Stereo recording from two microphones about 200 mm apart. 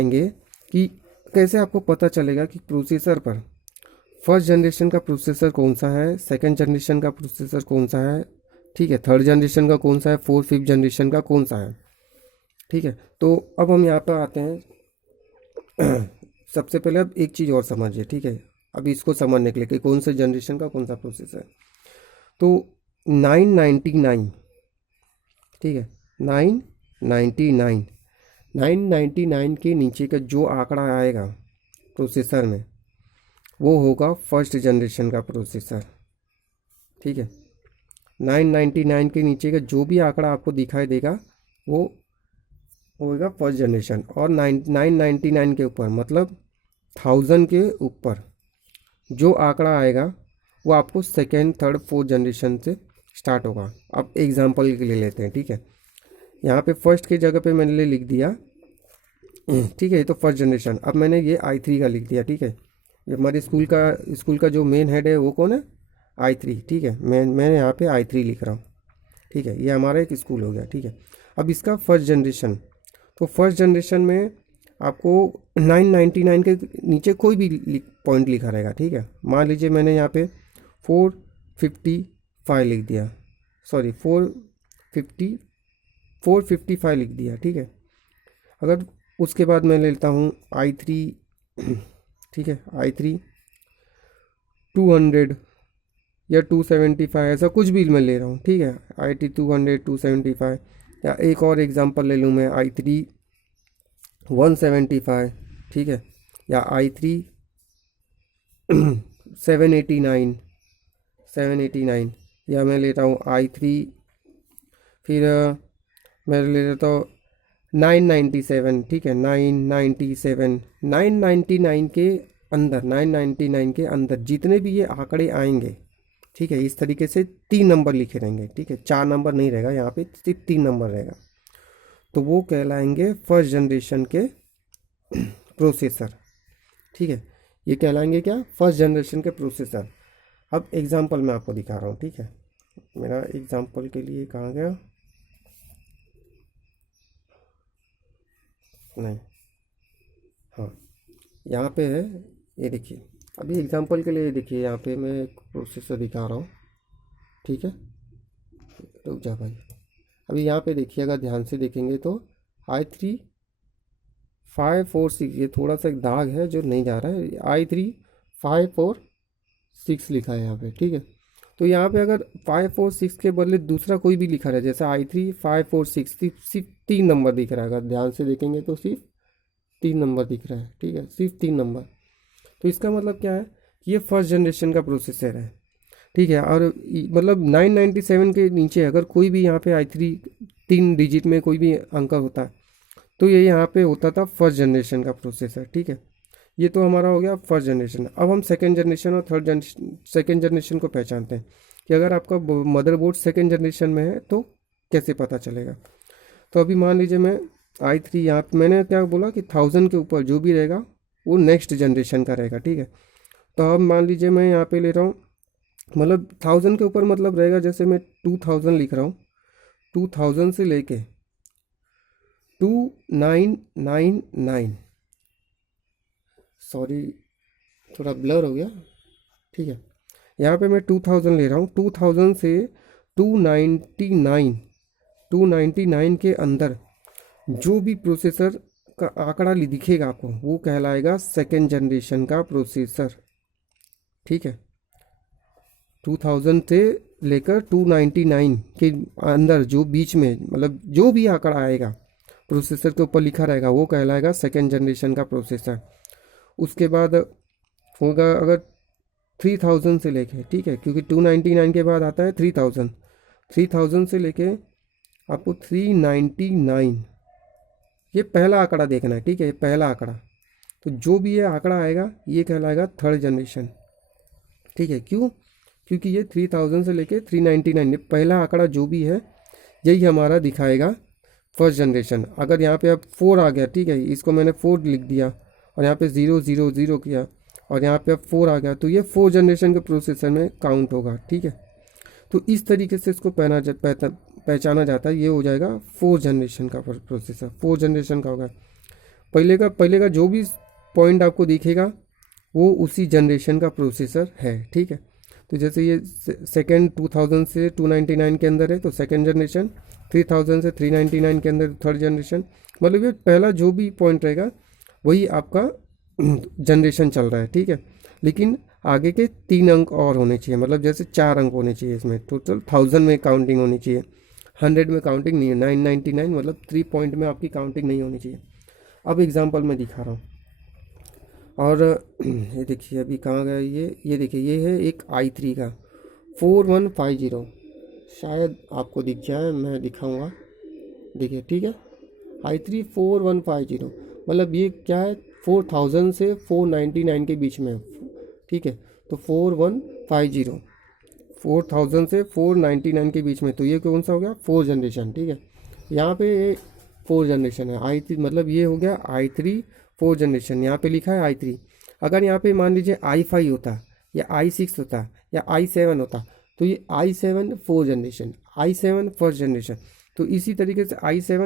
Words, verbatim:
कि कैसे आपको पता चलेगा कि प्रोसेसर पर फर्स्ट जनरेशन का प्रोसेसर कौन सा है, सेकंड जनरेशन का प्रोसेसर कौन सा है, ठीक है, थर्ड जनरेशन का कौन सा है, फोर्थ फिफ्थ जनरेशन का कौन सा है, ठीक है। तो अब हम यहाँ पर आते हैं। सबसे पहले अब एक चीज़ और समझिए, ठीक है, अब इसको समझने के लिए कि कौन से जनरेशन का कौन सा प्रोसेसर है। तो नाइन नाइन्टी नाइन, ठीक है, nine ninety nine nine ninety nine के नीचे का जो आंकड़ा आएगा प्रोसेसर में वो होगा फर्स्ट जनरेशन का प्रोसेसर, ठीक है। नाइन नाइन्टी नाइन के नीचे का जो भी आंकड़ा आपको दिखाई देगा वो होगा फर्स्ट जनरेशन, और नाइन नाइन नाइन्टी नाइन के ऊपर मतलब थाउजेंड के ऊपर जो आंकड़ा आएगा वो आपको सेकेंड थर्ड फोर्थ जनरेशन से स्टार्ट होगा। अब एग्जांपल के लिए लेते हैं, ठीक है, यहाँ पे फर्स्ट की जगह पे मैंने लिख दिया, ठीक है, ये तो फर्स्ट जनरेशन। अब मैंने ये आई थ्री का लिख दिया, ठीक है, ये हमारे स्कूल का स्कूल का जो मेन हेड है वो कौन है, आई थ्री, ठीक है, मैं मैंने यहाँ पे आई थ्री लिख रहा हूँ, ठीक है, ये हमारा एक स्कूल हो गया, ठीक है। अब इसका फर्स्ट जनरेशन, तो फर्स्ट जनरेशन में आपको नाइन नाइन्टी नाइन के नीचे कोई भी पॉइंट लिखा रहेगा, ठीक है। मान लीजिए मैंने यहाँ पे फोर फिफ्टी फाइव लिख दिया, sorry four fifty four fifty five लिख दिया, ठीक है। अगर उसके बाद मैं लेता हूँ आई थ्री, ठीक है, आई थ्री टू हंड्रेड या टू सेवेंटी फाइव, ऐसा कुछ भी मैं ले रहा हूँ, ठीक है, I three two hundred to seventy five, या एक और एग्जांपल ले लूँ मैं I three one seventy five, ठीक है, या I three seven eighty nine seven eighty nine, या मैं लेता हूँ आई थ्री, फिर मैं ले लेता हूँ नाइन नाइन्टी सेवन, ठीक है, nine ninety seven. Nine ninety nine के अंदर नाइन नाइन्टी नाइन के अंदर जितने भी ये आंकड़े आएंगे, ठीक है, इस तरीके से तीन नंबर लिखे रहेंगे, ठीक है, चार नंबर नहीं रहेगा, यहाँ पे सिर्फ तीन नंबर रहेगा, तो वो कहलाएंगे फर्स्ट जनरेशन के प्रोसेसर, ठीक है, ये कहलाएंगे क्या, फर्स्ट जनरेशन के प्रोसेसर। अब एग्जांपल मैं आपको दिखा रहा हूँ, ठीक है, मेरा एग्जांपल के लिए कहाँ गया, नहीं, हाँ यहाँ पे है, ये देखिए, अभी एग्जांपल के लिए देखिए यहाँ पे मैं एक प्रोसेसर दिखा रहा हूँ, ठीक है, रुक जा भाई, अभी यहाँ पे देखिए, अगर ध्यान से देखेंगे तो I three five four six, ये थोड़ा सा एक दाग है जो नहीं जा रहा है, I three five four six लिखा है यहाँ पे, ठीक है। तो यहाँ पे अगर फाइव फोर सिक्स के बदले दूसरा कोई भी लिखा है, जैसे I three five four six, सिर्फ तीन नंबर दिख रहा है, अगर ध्यान से देखेंगे तो सिर्फ तीन नंबर दिख रहा है, ठीक है, सिर्फ तीन नंबर, तो इसका मतलब क्या है कि ये फर्स्ट जनरेशन का प्रोसेसर है, ठीक है। और मतलब नाइन नाइन्टी सेवन के नीचे अगर कोई भी यहाँ पे आई थ्री तीन डिजिट में कोई भी अंक होता है तो ये यहाँ पे होता था फर्स्ट जनरेशन का प्रोसेसर, ठीक है। ये तो हमारा हो गया फर्स्ट जनरेशन। अब हम सेकेंड जनरेशन और थर्ड जनरेशन सेकेंड जनरेशन को पहचानते हैं। कि अगर आपका मदरबोर्ड सेकेंड जनरेशन में है तो कैसे पता चलेगा। तो अभी मान लीजिए मैं आई थ्री यहाँ पर मैंने क्या बोला कि थाउजेंड के ऊपर जो भी रहेगा वो नेक्स्ट जनरेशन का रहेगा, ठीक है। तो अब मान लीजिए मैं यहाँ पे ले रहा हूँ, मतलब थाउजेंड के ऊपर मतलब रहेगा, जैसे मैं टू थाउजेंड लिख रहा हूँ, टू थाउजेंड से लेके to nine nine nine, sorry थोड़ा ब्लर हो गया, ठीक है। यहाँ पे मैं टू थाउजेंड ले रहा हूँ, टू थाउजेंड से to ninety nine, to ninety nine के अंदर जो भी प्रोसेसर का आंकड़ा दिखेगा आपको वो कहलाएगा सेकेंड जनरेशन का प्रोसेसर, ठीक है। टू थाउजेंड से लेकर टू नाइन्टी नाइन के अंदर जो बीच में मतलब जो भी आंकड़ा आएगा प्रोसेसर के ऊपर लिखा रहेगा वो कहलाएगा सेकेंड जनरेशन का प्रोसेसर। उसके बाद होगा अगर थ्री थाउजेंड से लेके, ठीक है, क्योंकि टू नाइन्टी नाइन के बाद आता है थ्री थाउजेंड, थ्री थाउजेंड से लेके आपको थ्री नाइन्टी नाइन, ये पहला आंकड़ा देखना है, ठीक है, ये पहला आंकड़ा। तो जो भी ये आंकड़ा आएगा ये कहलाएगा थर्ड जनरेशन, ठीक है। क्यों? क्योंकि ये थ्री थाउजेंड से लेके थ्री नाइन्टी नाइन, ये पहला आंकड़ा जो भी है यही हमारा दिखाएगा फर्स्ट जनरेशन। अगर यहाँ पे अब फोर आ गया, ठीक है, इसको मैंने फोर लिख दिया और यहाँ पे ज़ीरो ज़ीरो ज़ीरो किया और यहाँ पे अब फोर आ गया, तो ये फोर जनरेशन के प्रोसेसर में काउंट होगा, ठीक है। तो इस तरीके से इसको पहना जा, पहचाना जाता है, ये हो जाएगा फोर जनरेशन का प्रोसेसर, फोर जनरेशन का होगा। पहले का पहले का जो भी पॉइंट आपको दिखेगा वो उसी जनरेशन का प्रोसेसर है, ठीक है। तो जैसे ये सेकेंड टू थाउजेंड से टू नाइन्टी नाइन के अंदर है तो सेकेंड जनरेशन, थ्री थाउजेंड से थ्री नाइन्टी नाइन के अंदर थर्ड जनरेशन, मतलब ये पहला जो भी पॉइंट रहेगा वही आपका जनरेशन चल रहा है, ठीक है। लेकिन आगे के तीन अंक और होने चाहिए, मतलब जैसे चार अंक होने चाहिए इसमें, टोटल थाउजेंड में काउंटिंग होनी चाहिए, हंड्रेड में काउंटिंग नहीं है, नाइन नाइन्टी नाइन मतलब थ्री पॉइंट में आपकी काउंटिंग नहीं होनी चाहिए। अब एग्जांपल मैं दिखा रहा हूँ और ये देखिए अभी कहाँ गया ये ये देखिए ये है एक आई थ्री का फोर वन फाइव ज़ीरो, शायद आपको दिख जाए, मैं दिखाऊंगा, देखिए, ठीक है, I three four one five zero, मतलब ये क्या है फोर थाउजेंड से फोर नाइन्टी नाइन के बीच में, ठीक है। तो four one five zero four thousand से फोर नाइन्टी नाइन के बीच में, तो ये कौन सा हो गया फोर जनरेशन, ठीक है। यहाँ पे ये फोर जनरेशन है आई थ्री, मतलब ये हो गया आई थ्री फोर जनरेशन, यहाँ पे लिखा है आई थ्री। अगर यहाँ पे मान लीजिए आई फाइव होता या आई सिक्स होता या आई सेवन होता तो ये आई सेवन फोर जनरेशन, आई सेवन फर्स्ट जनरेशन, तो इसी तरीके से आई सेवन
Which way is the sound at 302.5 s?
50° right (ahead or behind).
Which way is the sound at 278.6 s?
50° right (ahead or behind).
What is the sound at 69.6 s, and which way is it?
Speech, 45° right (ahead or behind).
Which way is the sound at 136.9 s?
45° right (ahead or behind).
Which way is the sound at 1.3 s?
50° right (ahead or behind).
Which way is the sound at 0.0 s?
45° right (ahead or behind).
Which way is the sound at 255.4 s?
50° right (ahead or behind).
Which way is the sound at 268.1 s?
45° right (ahead or behind).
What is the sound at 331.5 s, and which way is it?
Speech, 40° right (ahead or behind).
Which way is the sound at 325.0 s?
55° right (ahead or behind).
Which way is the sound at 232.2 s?
50° right (ahead or behind).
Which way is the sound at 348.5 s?
30° right (ahead or behind).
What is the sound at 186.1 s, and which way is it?
Speech, 50° right (ahead or behind).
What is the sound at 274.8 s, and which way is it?
Speech, 50° right (ahead or behind).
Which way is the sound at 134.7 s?
45° right (ahead or behind).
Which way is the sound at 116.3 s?
45° right (ahead or behind).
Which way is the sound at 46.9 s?
45° right (ahead or behind).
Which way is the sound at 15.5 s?
40° right (ahead or behind).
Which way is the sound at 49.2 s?
45° right (ahead or behind).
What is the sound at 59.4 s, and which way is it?
Speech, 45° right (ahead or behind).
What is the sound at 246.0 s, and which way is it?
Speech, 50° right (ahead or behind).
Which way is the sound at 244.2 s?
50° right (ahead or behind).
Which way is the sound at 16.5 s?
45° right (ahead or behind).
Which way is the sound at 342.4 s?
30° right (ahead or behind).